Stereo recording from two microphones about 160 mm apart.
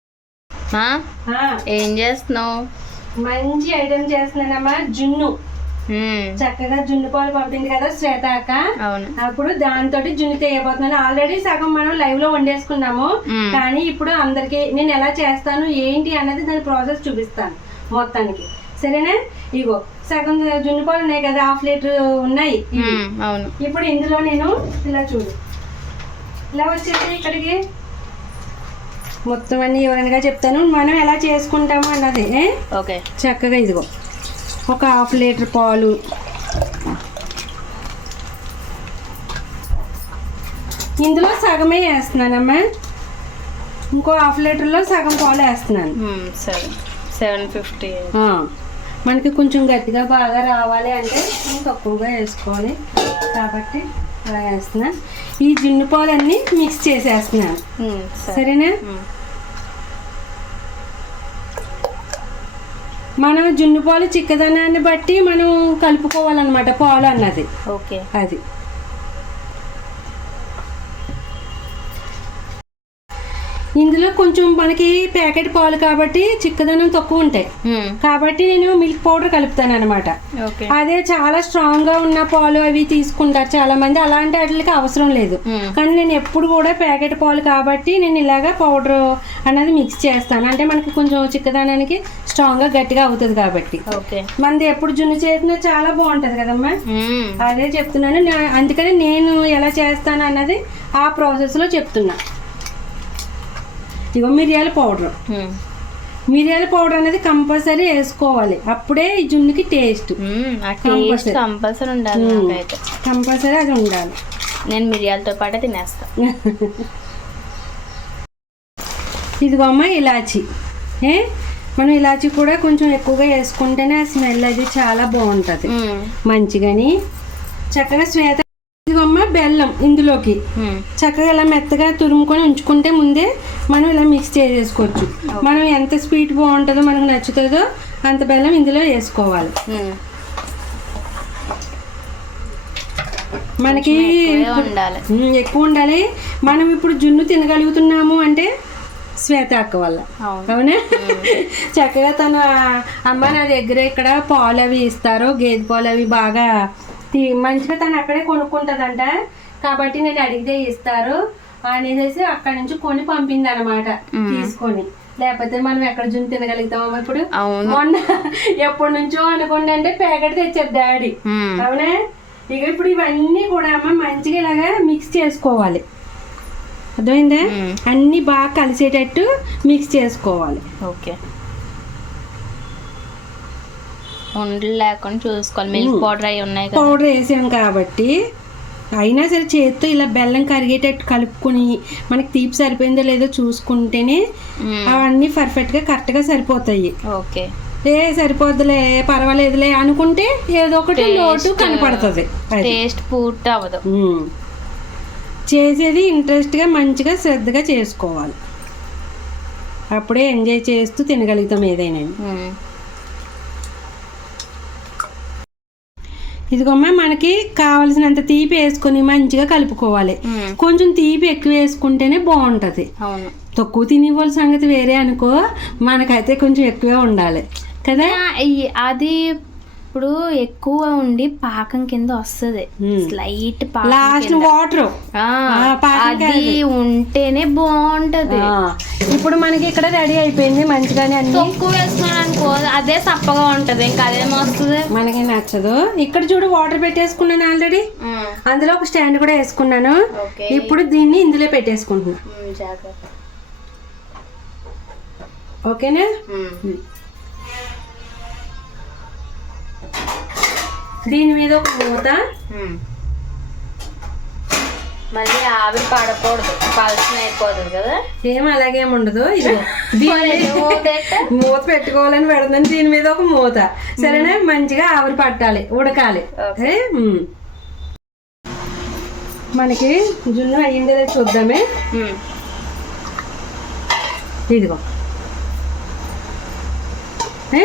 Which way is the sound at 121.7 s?
60° left (ahead or behind).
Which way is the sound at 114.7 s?
5° left (ahead or behind).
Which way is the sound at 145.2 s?
60° left (ahead or behind).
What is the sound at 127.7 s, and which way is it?
A woman's voice, 65° left (ahead or behind).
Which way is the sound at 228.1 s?
5° left (ahead or behind).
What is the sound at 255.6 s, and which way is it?
Speech, 55° left (ahead or behind).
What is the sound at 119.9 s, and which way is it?
Speech, 50° left (ahead or behind).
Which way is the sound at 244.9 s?
40° left (ahead or behind).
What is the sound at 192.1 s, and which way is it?
Speech, 45° left (ahead or behind).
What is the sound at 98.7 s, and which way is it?
Speech, 55° left (ahead or behind).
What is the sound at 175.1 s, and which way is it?
A woman's voice, 15° left (ahead or behind).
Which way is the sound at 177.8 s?
45° left (ahead or behind).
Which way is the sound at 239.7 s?
15° left (ahead or behind).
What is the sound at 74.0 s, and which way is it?
A woman's voice, 50° left (ahead or behind).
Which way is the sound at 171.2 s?
Centre (ahead or behind).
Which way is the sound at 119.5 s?
50° left (ahead or behind).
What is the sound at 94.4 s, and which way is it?
A woman's voice, 50° left (ahead or behind).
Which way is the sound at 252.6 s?
25° left (ahead or behind).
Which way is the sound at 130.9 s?
45° left (ahead or behind).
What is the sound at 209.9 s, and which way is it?
Speech, 45° left (ahead or behind).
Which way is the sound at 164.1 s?
Centre (ahead or behind).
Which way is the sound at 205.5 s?
45° left (ahead or behind).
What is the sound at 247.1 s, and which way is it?
A woman's voice, 65° left (ahead or behind).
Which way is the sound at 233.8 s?
50° left (ahead or behind).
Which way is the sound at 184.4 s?
Centre (ahead or behind).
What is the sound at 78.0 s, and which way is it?
A woman's voice, 40° left (ahead or behind).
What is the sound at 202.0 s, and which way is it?
A woman's voice, 40° left (ahead or behind).